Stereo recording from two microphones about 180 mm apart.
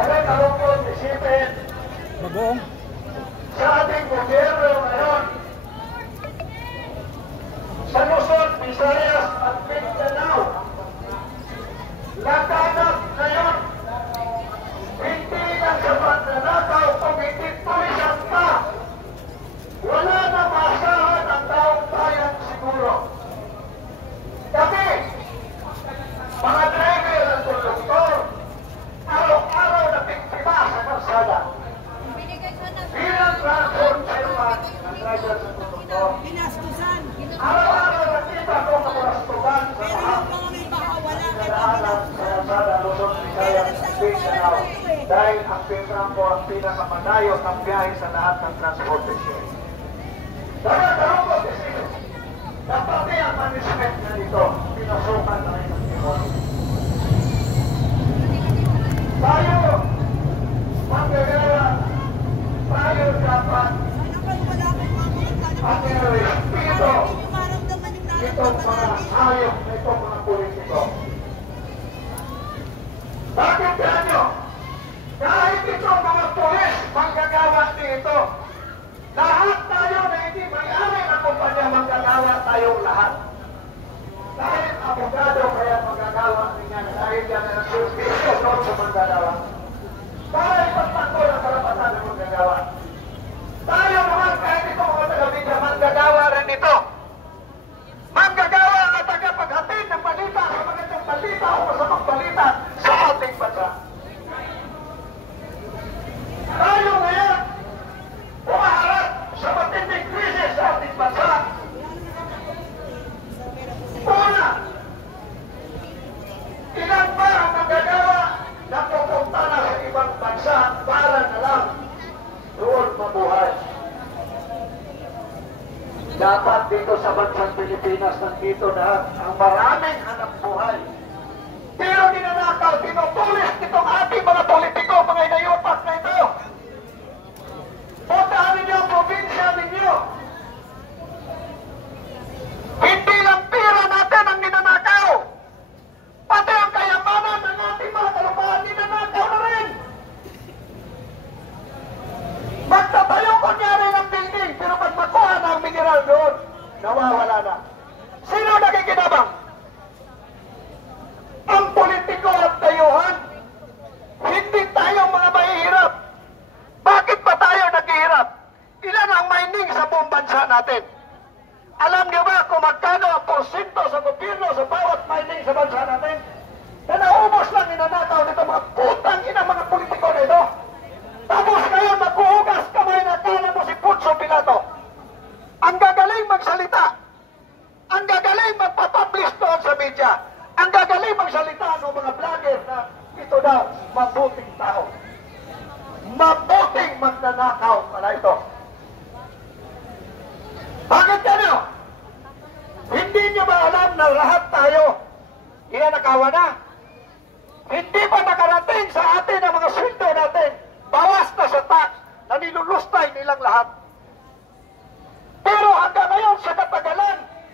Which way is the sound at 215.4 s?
Centre (ahead or behind).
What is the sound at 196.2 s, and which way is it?
Speech, 20° left (ahead or behind).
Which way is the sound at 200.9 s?
25° left (ahead or behind).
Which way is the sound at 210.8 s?
15° left (ahead or behind).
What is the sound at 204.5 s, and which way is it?
Wind instrument, 15° left (ahead or behind).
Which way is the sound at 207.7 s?
10° left (ahead or behind).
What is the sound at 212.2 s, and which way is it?
Wind instrument, 5° left (ahead or behind).